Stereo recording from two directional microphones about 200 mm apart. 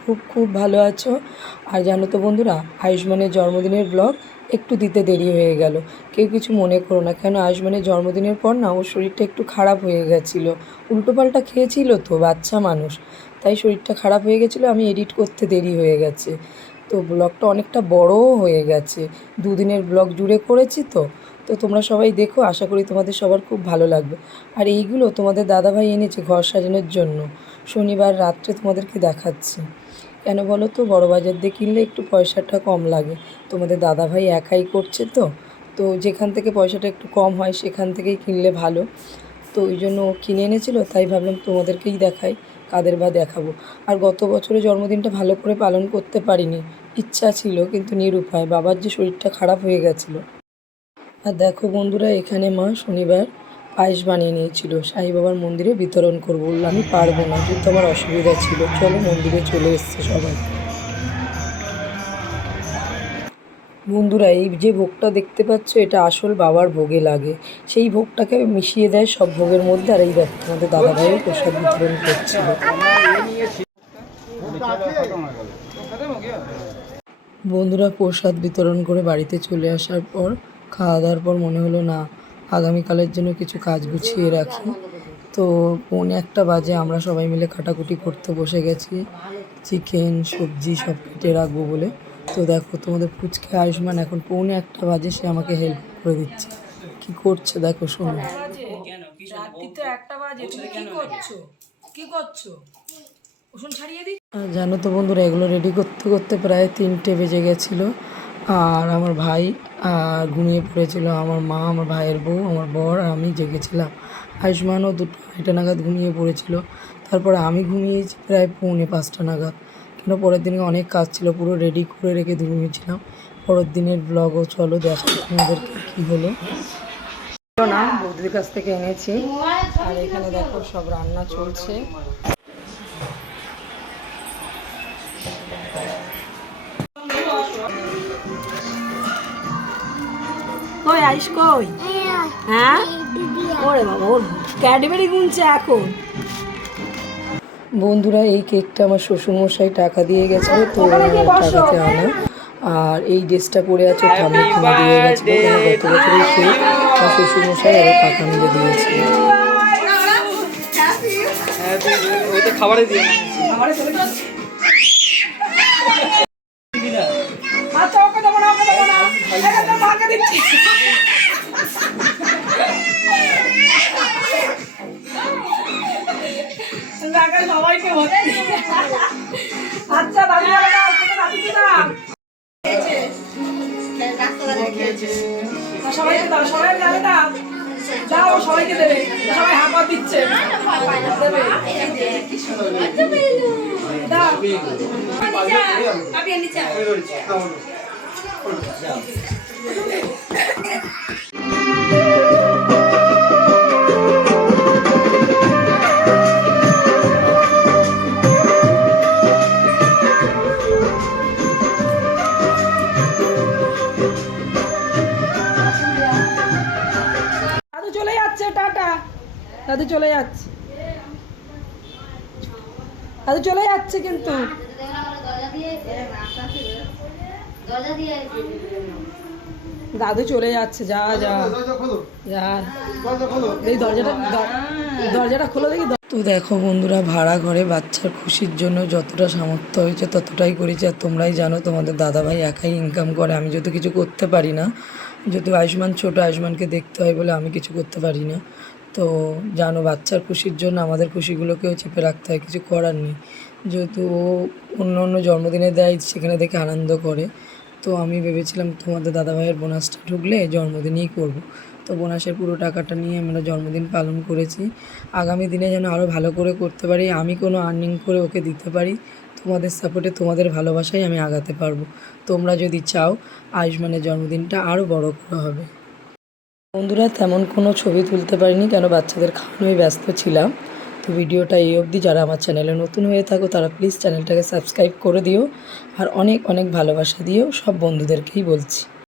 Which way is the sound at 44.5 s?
5° left (ahead or behind).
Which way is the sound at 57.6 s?
15° left (ahead or behind).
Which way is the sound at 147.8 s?
10° left (ahead or behind).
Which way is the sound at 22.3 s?
5° left (ahead or behind).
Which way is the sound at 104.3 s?
20° left (ahead or behind).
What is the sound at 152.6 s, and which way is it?
Speech, 10° left (ahead or behind).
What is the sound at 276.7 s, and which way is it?
Speech, 10° left (ahead or behind).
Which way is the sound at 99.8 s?
10° right (ahead or behind).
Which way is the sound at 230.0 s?
15° left (ahead or behind).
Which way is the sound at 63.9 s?
10° left (ahead or behind).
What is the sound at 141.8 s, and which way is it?
Music, 15° left (ahead or behind).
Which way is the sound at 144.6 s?
35° right (ahead or behind).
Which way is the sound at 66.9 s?
10° left (ahead or behind).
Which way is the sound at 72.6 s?
Centre (ahead or behind).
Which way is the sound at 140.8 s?
10° right (ahead or behind).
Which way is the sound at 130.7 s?
5° left (ahead or behind).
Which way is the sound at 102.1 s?
10° right (ahead or behind).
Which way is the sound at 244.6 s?
15° left (ahead or behind).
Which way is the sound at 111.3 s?
15° left (ahead or behind).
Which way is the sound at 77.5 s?
15° left (ahead or behind).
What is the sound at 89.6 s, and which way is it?
Speech, 15° left (ahead or behind).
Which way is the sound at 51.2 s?
15° left (ahead or behind).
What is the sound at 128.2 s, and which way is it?
Speech, 10° left (ahead or behind).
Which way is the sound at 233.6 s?
25° left (ahead or behind).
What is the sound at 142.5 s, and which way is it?
A child's voice, 10° right (ahead or behind).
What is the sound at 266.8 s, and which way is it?
Speech, 15° left (ahead or behind).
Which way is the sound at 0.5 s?
Centre (ahead or behind).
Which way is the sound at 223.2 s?
20° left (ahead or behind).